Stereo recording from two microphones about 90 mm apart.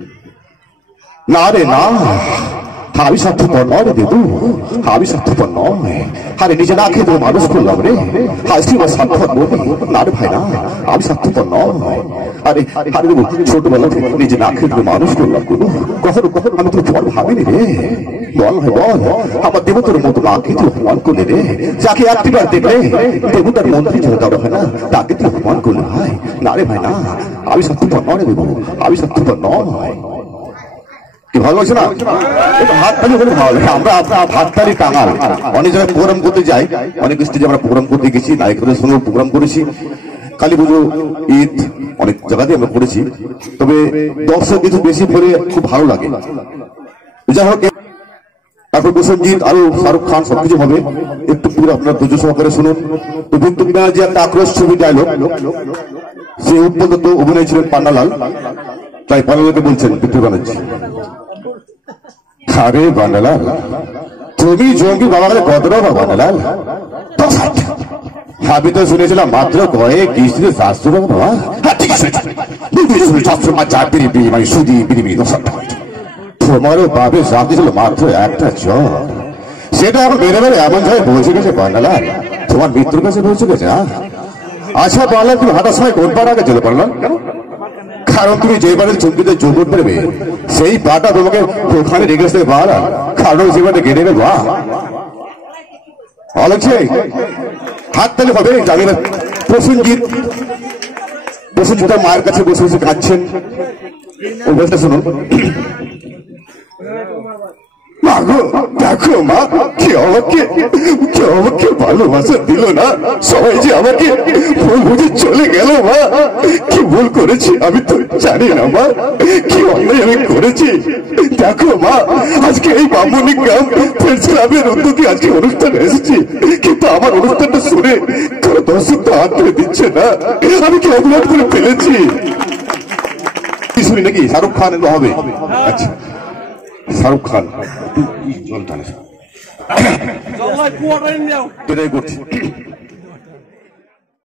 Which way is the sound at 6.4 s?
45° left (ahead or behind).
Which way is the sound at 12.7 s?
40° left (ahead or behind).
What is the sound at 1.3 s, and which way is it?
Speech, 45° left (ahead or behind).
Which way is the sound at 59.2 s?
35° left (ahead or behind).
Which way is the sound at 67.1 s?
45° left (ahead or behind).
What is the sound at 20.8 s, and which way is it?
A man's voice, 35° left (ahead or behind).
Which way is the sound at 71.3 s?
45° left (ahead or behind).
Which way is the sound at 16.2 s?
40° left (ahead or behind).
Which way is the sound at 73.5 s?
50° left (ahead or behind).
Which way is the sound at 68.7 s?
45° left (ahead or behind).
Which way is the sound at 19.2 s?
40° left (ahead or behind).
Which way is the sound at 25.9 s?
35° left (ahead or behind).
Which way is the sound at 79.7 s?
50° left (ahead or behind).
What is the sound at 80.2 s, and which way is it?
A man's voice, 45° left (ahead or behind).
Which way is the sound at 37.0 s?
45° left (ahead or behind).